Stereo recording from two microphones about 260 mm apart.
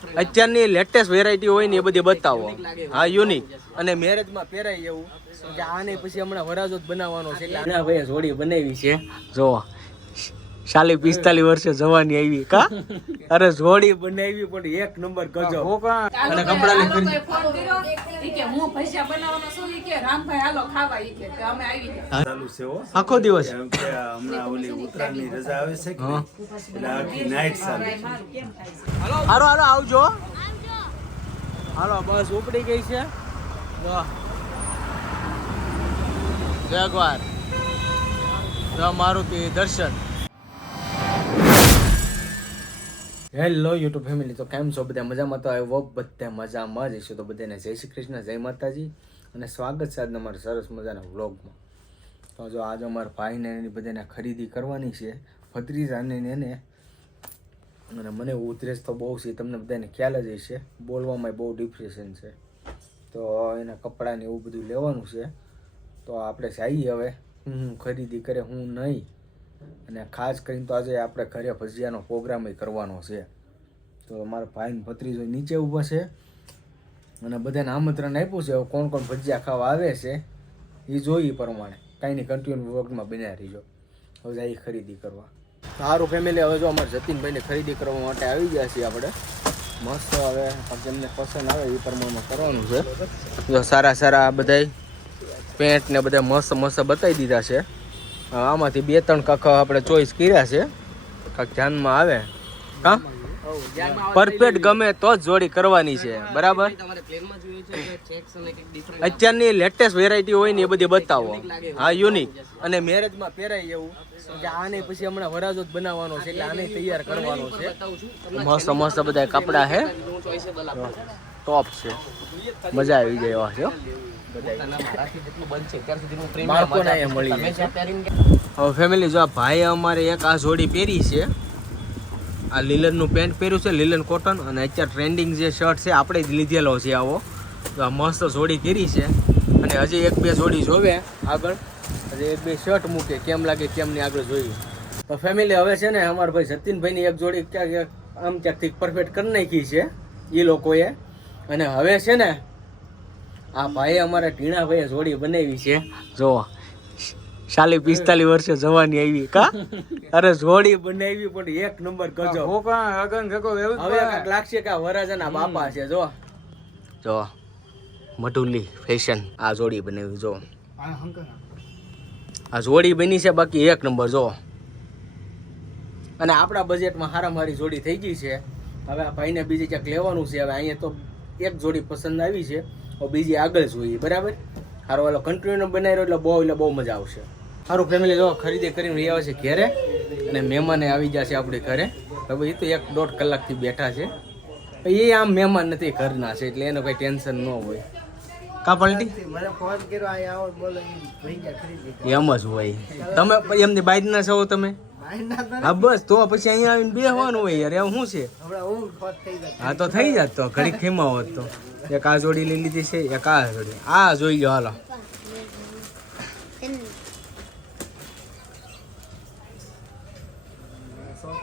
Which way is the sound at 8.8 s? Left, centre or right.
Right.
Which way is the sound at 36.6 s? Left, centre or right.
Centre.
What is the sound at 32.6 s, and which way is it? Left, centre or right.
Speech, centre.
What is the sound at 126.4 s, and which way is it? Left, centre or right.
A man's voice, centre.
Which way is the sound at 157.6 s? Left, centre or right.
Centre.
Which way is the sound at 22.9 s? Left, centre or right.
Centre.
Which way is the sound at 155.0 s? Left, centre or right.
Centre.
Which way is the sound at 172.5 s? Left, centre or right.
Centre.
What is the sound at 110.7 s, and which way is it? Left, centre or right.
Speech, centre.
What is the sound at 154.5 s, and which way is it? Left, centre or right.
Speech, centre.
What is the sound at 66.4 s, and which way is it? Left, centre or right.
Speech, centre.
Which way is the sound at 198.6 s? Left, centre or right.
Centre.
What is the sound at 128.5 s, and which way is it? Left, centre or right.
Speech, centre.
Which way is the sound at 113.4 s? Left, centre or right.
Centre.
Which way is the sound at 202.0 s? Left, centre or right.
Centre.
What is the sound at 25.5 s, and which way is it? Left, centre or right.
Speech, centre.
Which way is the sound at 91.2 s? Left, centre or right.
Centre.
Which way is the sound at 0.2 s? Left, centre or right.
Centre.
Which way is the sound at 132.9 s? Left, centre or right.
Centre.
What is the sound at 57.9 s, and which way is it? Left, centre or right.
Speech, centre.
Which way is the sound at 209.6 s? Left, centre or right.
Centre.